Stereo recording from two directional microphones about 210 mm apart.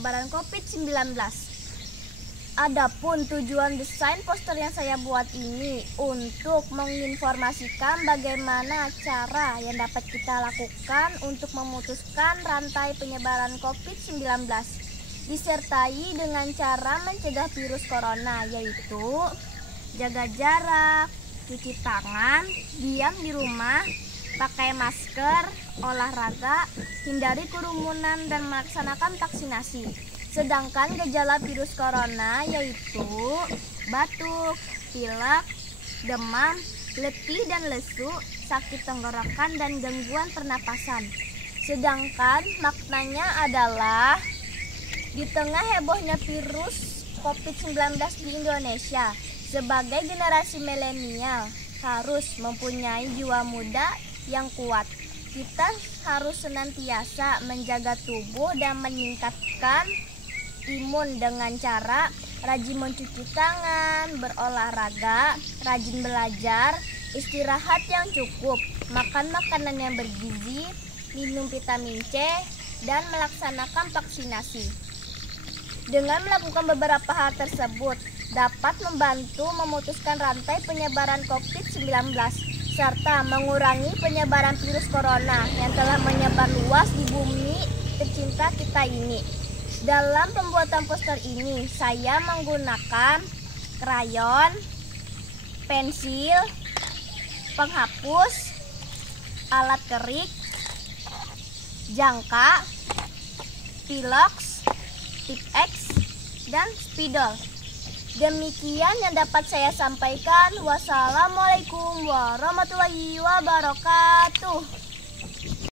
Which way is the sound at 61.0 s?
10° right (ahead or behind).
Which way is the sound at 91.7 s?
15° right (ahead or behind).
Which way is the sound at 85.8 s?
10° right (ahead or behind).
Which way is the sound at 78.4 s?
15° right (ahead or behind).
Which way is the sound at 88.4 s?
15° right (ahead or behind).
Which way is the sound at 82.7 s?
15° right (ahead or behind).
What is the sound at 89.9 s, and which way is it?
Speech, 15° right (ahead or behind).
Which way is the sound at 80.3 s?
20° right (ahead or behind).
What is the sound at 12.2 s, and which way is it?
Speech, 15° right (ahead or behind).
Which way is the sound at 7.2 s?
15° right (ahead or behind).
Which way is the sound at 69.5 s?
15° right (ahead or behind).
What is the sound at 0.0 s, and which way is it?
Speech, 15° right (ahead or behind).